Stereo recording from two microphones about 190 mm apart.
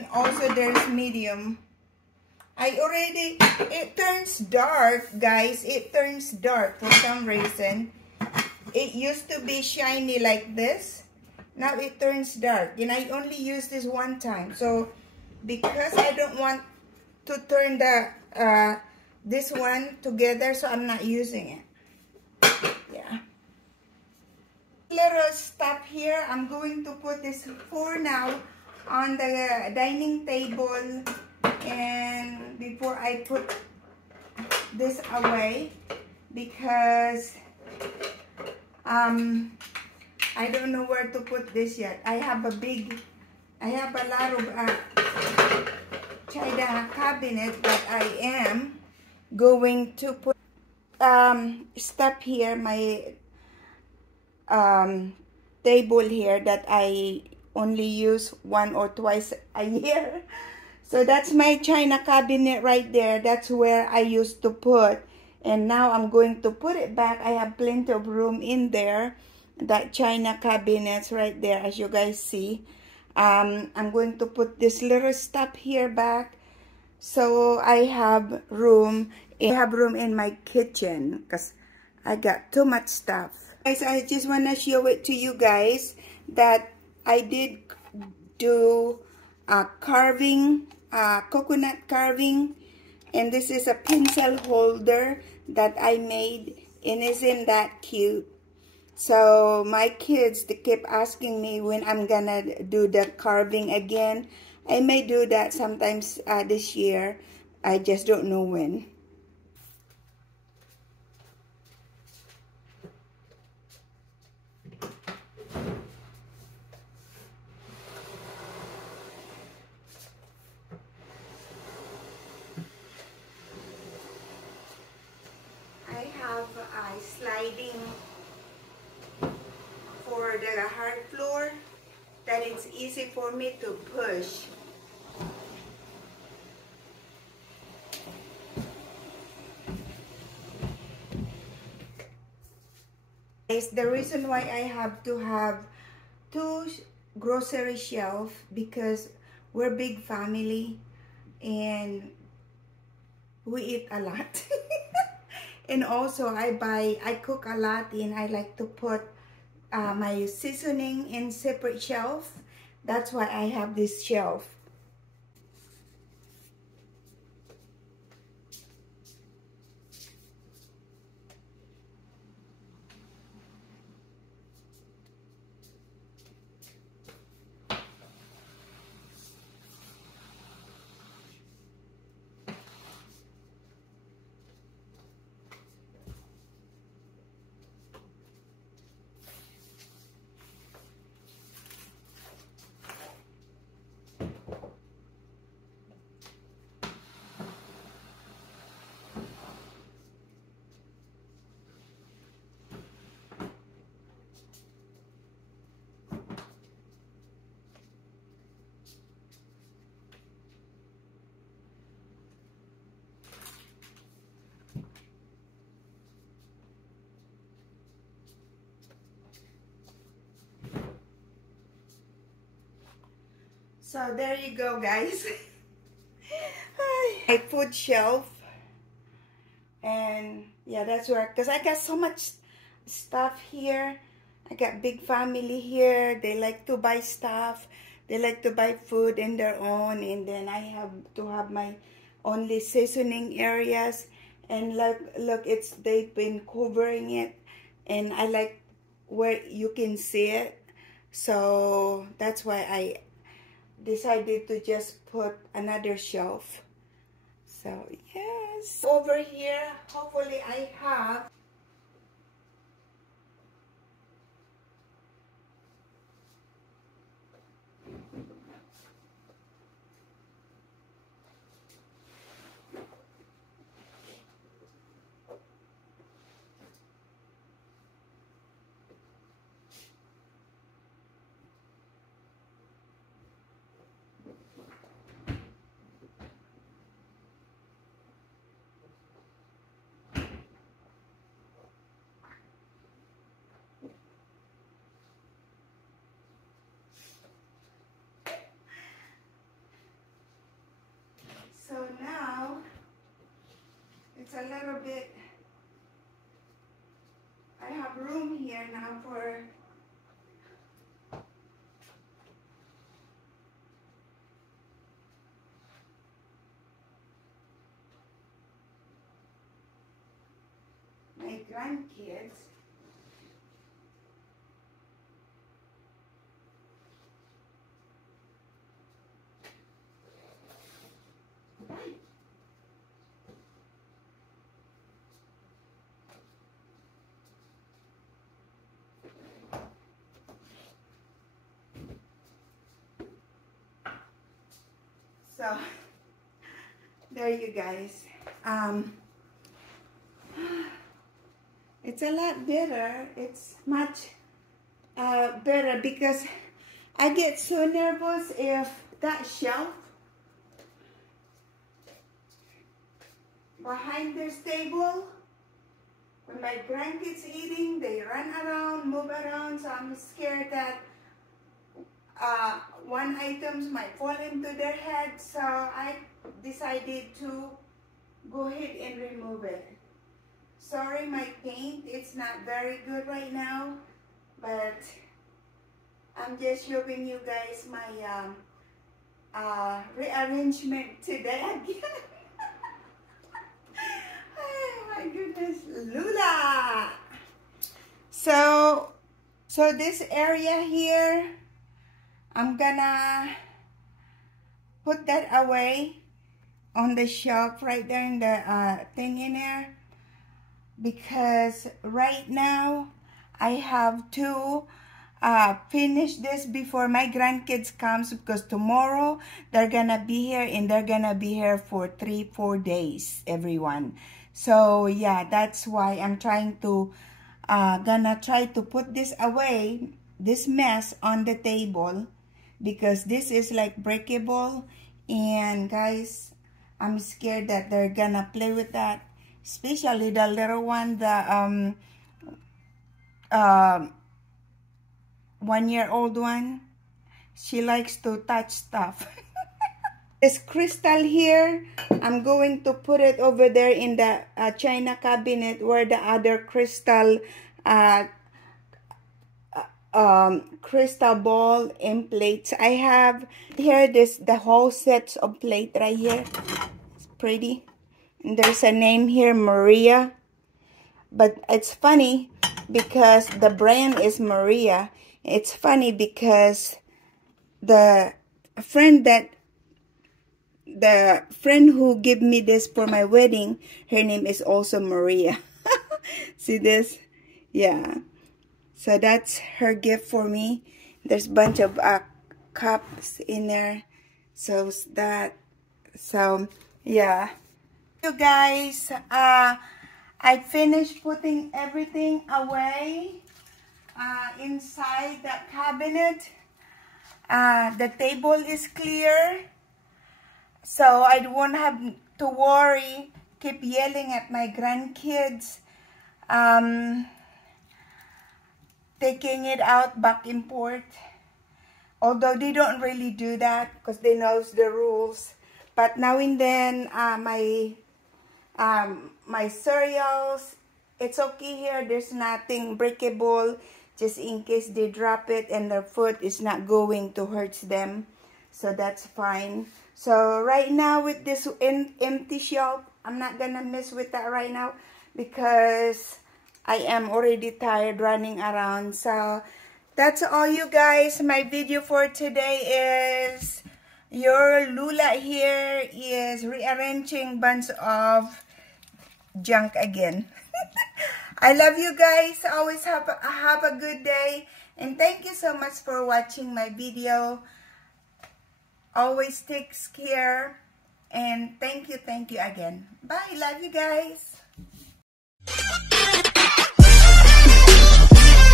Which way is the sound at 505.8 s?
10° right (ahead or behind).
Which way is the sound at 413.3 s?
10° right (ahead or behind).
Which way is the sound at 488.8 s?
45° right (ahead or behind).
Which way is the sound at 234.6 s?
30° left (ahead or behind).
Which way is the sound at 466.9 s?
45° right (ahead or behind).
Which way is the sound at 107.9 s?
20° left (ahead or behind).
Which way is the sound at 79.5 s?
15° left (ahead or behind).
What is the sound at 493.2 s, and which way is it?
A woman's voice, 35° right (ahead or behind).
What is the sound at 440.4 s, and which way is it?
Speech, 5° right (ahead or behind).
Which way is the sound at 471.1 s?
40° right (ahead or behind).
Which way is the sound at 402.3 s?
45° right (ahead or behind).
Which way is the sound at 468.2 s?
45° right (ahead or behind).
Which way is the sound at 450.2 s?
40° right (ahead or behind).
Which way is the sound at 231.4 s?
35° left (ahead or behind).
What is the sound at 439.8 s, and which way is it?
A woman's voice, 25° right (ahead or behind).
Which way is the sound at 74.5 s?
35° right (ahead or behind).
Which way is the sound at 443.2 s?
5° right (ahead or behind).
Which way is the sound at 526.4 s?
Centre (ahead or behind).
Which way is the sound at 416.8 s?
Centre (ahead or behind).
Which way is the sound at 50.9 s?
25° right (ahead or behind).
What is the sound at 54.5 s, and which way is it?
A woman's voice, 30° right (ahead or behind).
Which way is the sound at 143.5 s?
Centre (ahead or behind).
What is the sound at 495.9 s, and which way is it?
Speech, 30° right (ahead or behind).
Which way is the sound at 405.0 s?
45° right (ahead or behind).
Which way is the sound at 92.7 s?
25° left (ahead or behind).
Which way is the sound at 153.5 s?
Centre (ahead or behind).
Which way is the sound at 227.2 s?
35° left (ahead or behind).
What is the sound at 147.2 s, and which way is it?
A woman's voice, centre (ahead or behind).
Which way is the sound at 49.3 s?
25° left (ahead or behind).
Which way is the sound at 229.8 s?
35° left (ahead or behind).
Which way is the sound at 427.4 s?
20° right (ahead or behind).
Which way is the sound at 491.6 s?
15° left (ahead or behind).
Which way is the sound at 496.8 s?
5° right (ahead or behind).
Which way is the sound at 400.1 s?
40° right (ahead or behind).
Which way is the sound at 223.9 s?
Centre (ahead or behind).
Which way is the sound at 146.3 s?
5° left (ahead or behind).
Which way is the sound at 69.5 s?
20° right (ahead or behind).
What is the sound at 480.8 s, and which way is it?
Speech, 35° right (ahead or behind).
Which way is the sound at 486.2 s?
25° right (ahead or behind).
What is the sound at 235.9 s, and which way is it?
Speech, 40° left (ahead or behind).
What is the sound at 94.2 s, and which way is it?
Speech, 25° left (ahead or behind).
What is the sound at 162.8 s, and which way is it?
A woman's voice, centre (ahead or behind).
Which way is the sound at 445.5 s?
5° right (ahead or behind).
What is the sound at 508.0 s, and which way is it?
Speech, 10° right (ahead or behind).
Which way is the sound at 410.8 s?
45° right (ahead or behind).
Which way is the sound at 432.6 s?
35° right (ahead or behind).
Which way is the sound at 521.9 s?
Centre (ahead or behind).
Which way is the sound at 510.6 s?
10° right (ahead or behind).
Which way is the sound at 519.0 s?
Centre (ahead or behind).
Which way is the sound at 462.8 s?
45° right (ahead or behind).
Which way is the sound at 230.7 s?
35° left (ahead or behind).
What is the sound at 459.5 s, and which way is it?
Speech, 35° right (ahead or behind).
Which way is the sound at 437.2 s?
40° right (ahead or behind).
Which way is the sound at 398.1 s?
Centre (ahead or behind).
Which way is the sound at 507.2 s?
Centre (ahead or behind).